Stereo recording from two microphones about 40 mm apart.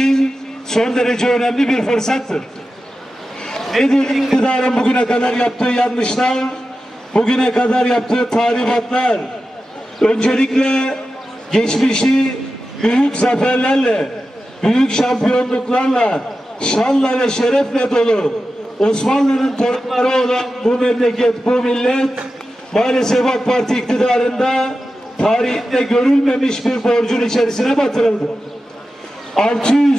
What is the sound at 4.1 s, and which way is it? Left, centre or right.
A man's voice, centre.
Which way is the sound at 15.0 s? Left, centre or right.
Centre.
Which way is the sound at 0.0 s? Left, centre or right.
Centre.